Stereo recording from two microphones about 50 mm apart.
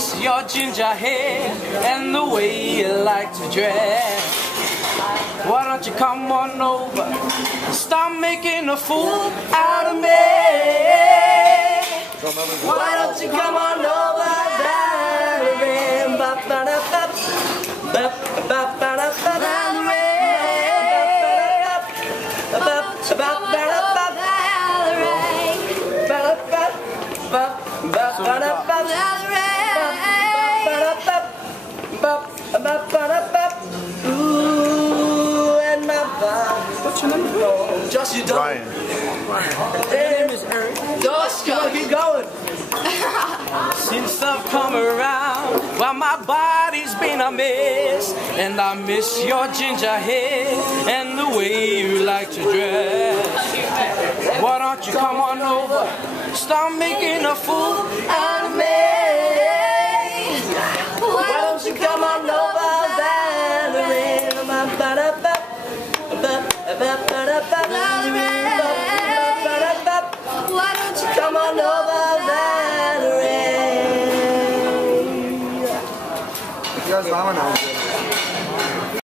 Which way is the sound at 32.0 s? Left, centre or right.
Right.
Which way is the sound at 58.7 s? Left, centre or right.
Centre.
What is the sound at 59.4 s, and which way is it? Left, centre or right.
Singing, centre.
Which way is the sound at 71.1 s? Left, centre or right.
Centre.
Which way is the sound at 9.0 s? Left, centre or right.
Centre.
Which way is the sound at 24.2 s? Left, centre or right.
Centre.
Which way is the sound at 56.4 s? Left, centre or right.
Centre.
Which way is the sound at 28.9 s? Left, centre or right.
Centre.